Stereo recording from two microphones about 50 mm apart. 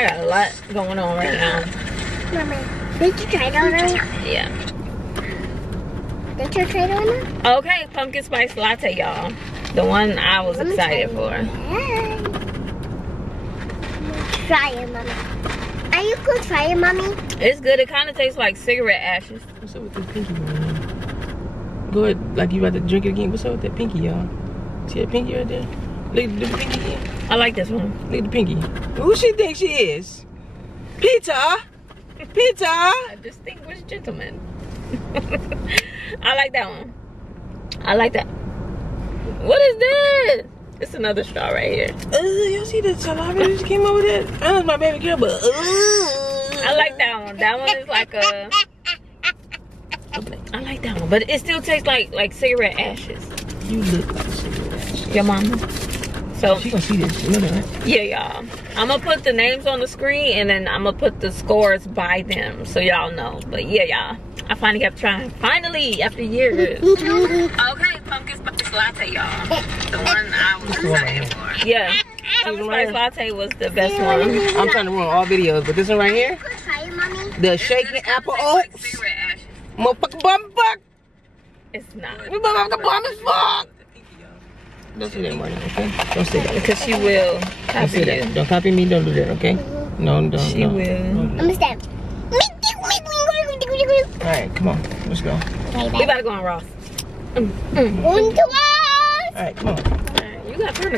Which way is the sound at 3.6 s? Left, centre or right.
Left.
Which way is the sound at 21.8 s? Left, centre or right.
Centre.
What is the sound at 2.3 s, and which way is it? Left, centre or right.
Speech, centre.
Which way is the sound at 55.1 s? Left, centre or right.
Centre.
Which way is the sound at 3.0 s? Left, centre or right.
Centre.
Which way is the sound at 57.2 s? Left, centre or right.
Centre.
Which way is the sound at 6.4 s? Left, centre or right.
Centre.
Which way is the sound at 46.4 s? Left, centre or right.
Centre.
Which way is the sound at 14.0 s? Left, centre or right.
Centre.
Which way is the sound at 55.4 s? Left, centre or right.
Centre.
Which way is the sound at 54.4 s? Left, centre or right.
Centre.